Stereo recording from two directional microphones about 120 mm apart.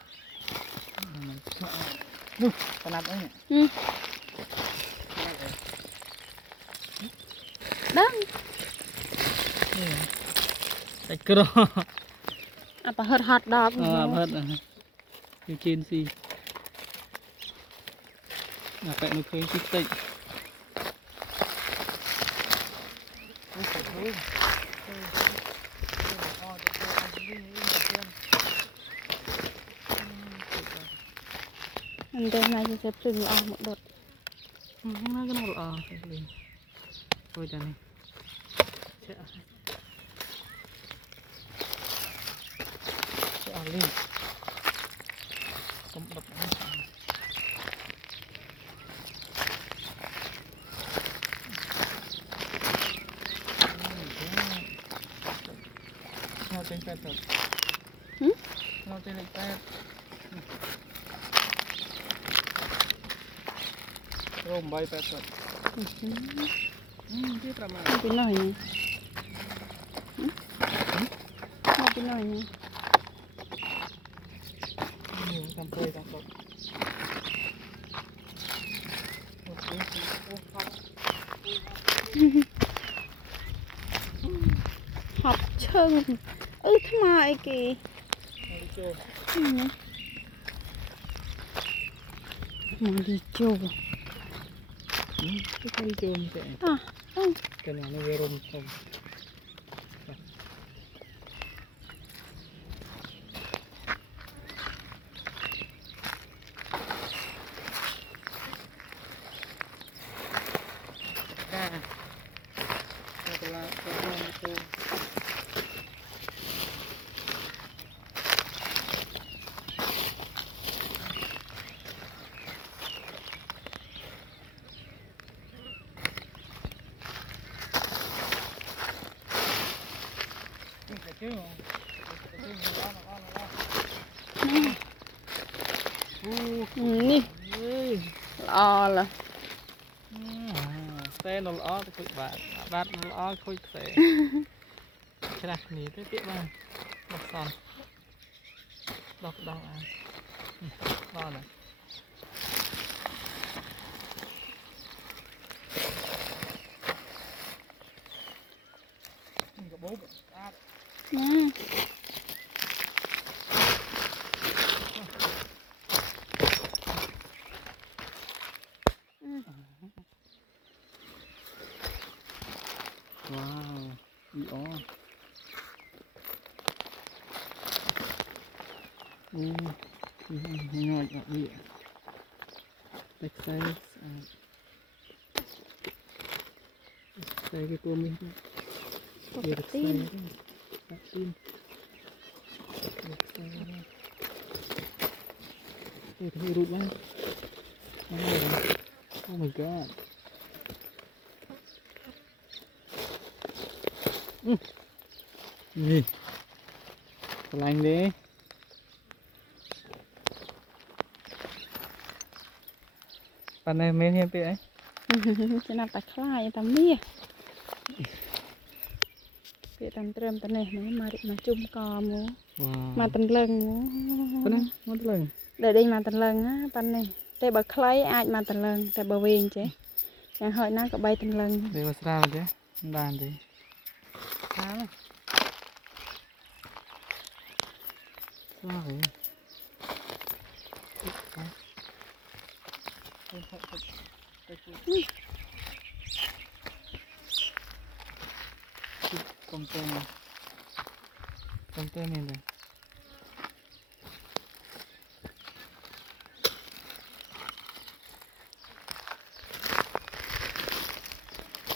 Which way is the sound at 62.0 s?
10° right (ahead or behind).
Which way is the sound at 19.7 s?
15° left (ahead or behind).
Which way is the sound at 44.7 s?
5° left (ahead or behind).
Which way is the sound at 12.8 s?
45° left (ahead or behind).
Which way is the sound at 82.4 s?
Centre (ahead or behind).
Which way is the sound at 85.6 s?
90° left.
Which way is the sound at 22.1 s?
20° left (ahead or behind).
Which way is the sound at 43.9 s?
25° left (ahead or behind).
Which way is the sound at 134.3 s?
Centre (ahead or behind).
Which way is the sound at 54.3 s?
10° left (ahead or behind).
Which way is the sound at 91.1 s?
Centre (ahead or behind).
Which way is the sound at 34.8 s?
20° left (ahead or behind).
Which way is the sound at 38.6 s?
10° right (ahead or behind).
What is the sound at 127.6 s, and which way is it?
Walk, 30° left (ahead or behind).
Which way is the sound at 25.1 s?
30° left (ahead or behind).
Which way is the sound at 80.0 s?
20° right (ahead or behind).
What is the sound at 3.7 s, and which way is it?
Speech, 20° left (ahead or behind).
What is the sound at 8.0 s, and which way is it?
Speech, 25° left (ahead or behind).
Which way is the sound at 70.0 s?
30° right (ahead or behind).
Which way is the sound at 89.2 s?
25° left (ahead or behind).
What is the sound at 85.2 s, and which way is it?
Speech, 75° left (ahead or behind).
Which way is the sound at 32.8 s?
35° left (ahead or behind).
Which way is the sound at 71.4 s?
25° right (ahead or behind).